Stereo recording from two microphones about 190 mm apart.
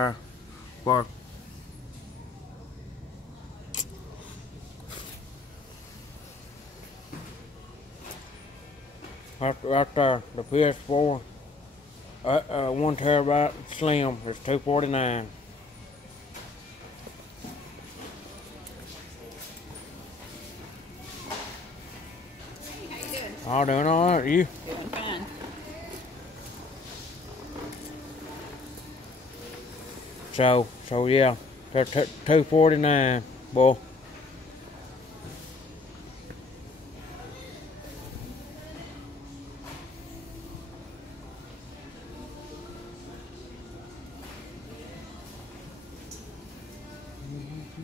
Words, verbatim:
Work. After, right there, the P S four, uh, uh, one terabyte slim is two forty-nine. All doing all right, you? Doing fine. So, so yeah, they're two forty-nine, boy.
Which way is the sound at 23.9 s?
40° left (ahead or behind).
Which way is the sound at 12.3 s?
30° left (ahead or behind).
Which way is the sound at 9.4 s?
30° left (ahead or behind).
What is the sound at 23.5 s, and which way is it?
Speech, 40° left (ahead or behind).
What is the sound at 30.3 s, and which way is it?
Speech, 30° left (ahead or behind).